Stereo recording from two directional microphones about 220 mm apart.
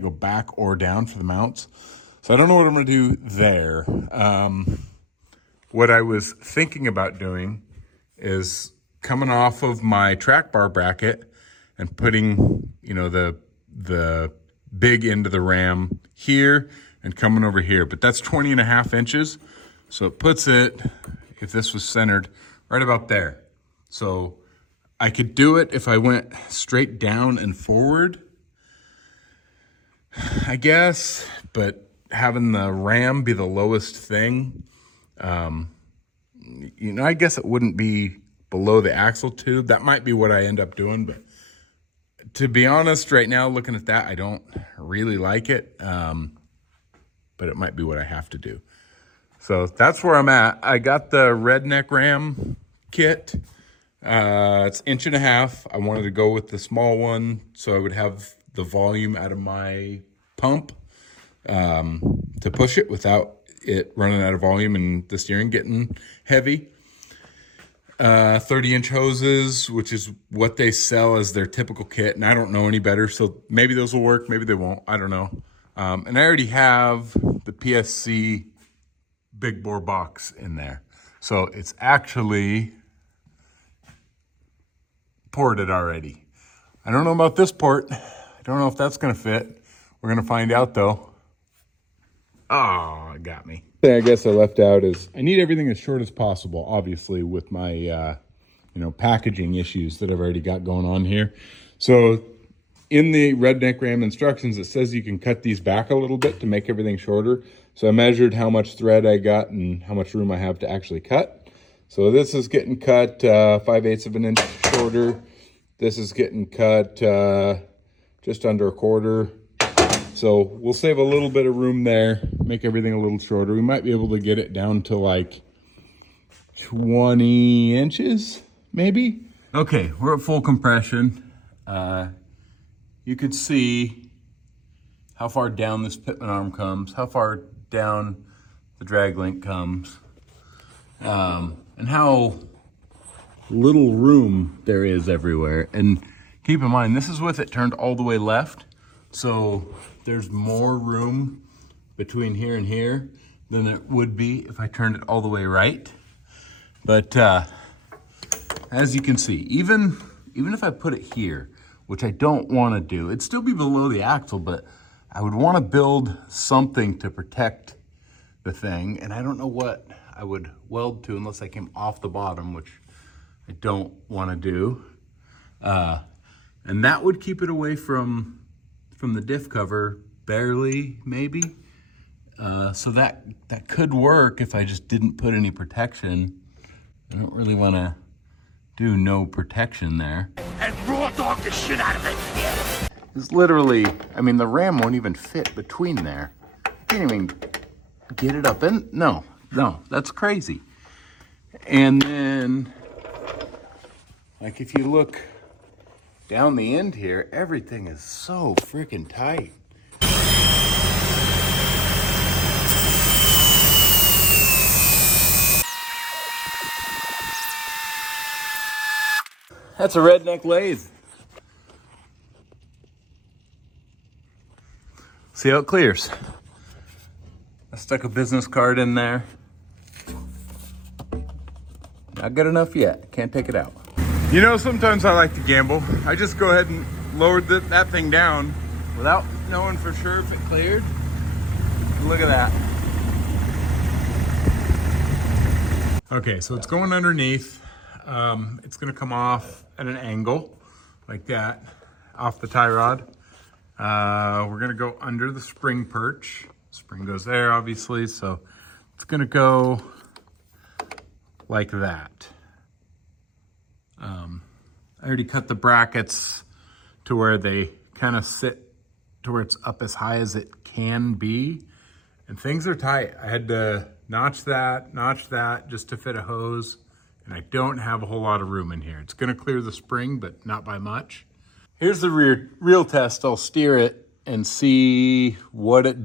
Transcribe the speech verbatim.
go back or down for the mounts. So I don't know what I'm going to do there. Um, what I was thinking about doing is coming off of my track bar bracket and putting, you know, the the big end of the ram here and coming over here. But that's twenty and a half inches. So it puts it, if this was centered, right about there. So I could do it if I went straight down and forward, I guess, but having the ram be the lowest thing, um, you know, I guess it wouldn't be below the axle tube. That might be what I end up doing, but to be honest, right now, looking at that, I don't really like it, um, but it might be what I have to do. So that's where I'm at. I got the Redneck Ram kit. Uh, it's inch and a half. I wanted to go with the small one so I would have the volume out of my pump um, to push it without it running out of volume and the steering getting heavy. Uh, thirty inch hoses, which is what they sell as their typical kit, and I don't know any better, so maybe those will work, maybe they won't, I don't know. Um, and I already have the P S C big bore box in there, so it's actually ported already. I don't know about this port. I don't know if that's gonna fit. We're gonna find out though. Oh, it got me. The thing I guess I left out is I need everything as short as possible, obviously, with my uh, you know, packaging issues that I've already got going on here. So in the Redneck Ram instructions, it says you can cut these back a little bit to make everything shorter. So I measured how much thread I got and how much room I have to actually cut. So this is getting cut uh, five eighths of an inch shorter. This is getting cut uh, just under a quarter. So we'll save a little bit of room there, make everything a little shorter. We might be able to get it down to like twenty inches, maybe. Okay, we're at full compression. Uh, you could see how far down this pitman arm comes, how far down the drag link comes, um, and how little room there is everywhere. And keep in mind, this is with it turned all the way left. So there's more room between here and here than it would be if I turned it all the way right. But uh, as you can see, even, even if I put it here, which I don't want to do, it'd still be below the axle, but I would want to build something to protect the thing. And I don't know what I would weld to unless I came off the bottom, which I don't want to do. Uh, and that would keep it away from from the diff cover, barely, maybe. Uh, so that, that could work if I just didn't put any protection. I don't really want to do no protection there. And raw dog the shit out of it. It's literally, I mean, the ram won't even fit between there. Can't even get it up in, no, no, that's crazy. And then, like if you look down the end here, everything is so freaking tight. That's a Redneck lathe. See how it clears. I stuck a business card in there. Not good enough yet. Can't take it out. You know, sometimes I like to gamble. I just go ahead and lower the, that thing down without knowing for sure if it cleared. Look at that. Okay, so it's going underneath. Um, it's gonna come off at an angle like that, off the tie rod. Uh, we're gonna go under the spring perch. Spring goes there, obviously, so it's gonna go like that. Um, I already cut the brackets to where they kind of sit to where it's up as high as it can be. And things are tight. I had to notch that, notch that just to fit a hose. And I don't have a whole lot of room in here. It's gonna clear the spring, but not by much. Here's the rear, real test. I'll steer it and see what it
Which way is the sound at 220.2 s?
10° left (ahead or behind).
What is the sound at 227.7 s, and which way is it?
Speech, 15° left (ahead or behind).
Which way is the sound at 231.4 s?
5° left (ahead or behind).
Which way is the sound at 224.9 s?
5° left (ahead or behind).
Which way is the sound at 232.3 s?
20° left (ahead or behind).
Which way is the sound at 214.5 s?
Centre (ahead or behind).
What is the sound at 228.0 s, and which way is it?
Speech, 5° left (ahead or behind).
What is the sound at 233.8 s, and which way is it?
Speech, 5° left (ahead or behind).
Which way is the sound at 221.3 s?
5° left (ahead or behind).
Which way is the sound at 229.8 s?
45° right (ahead or behind).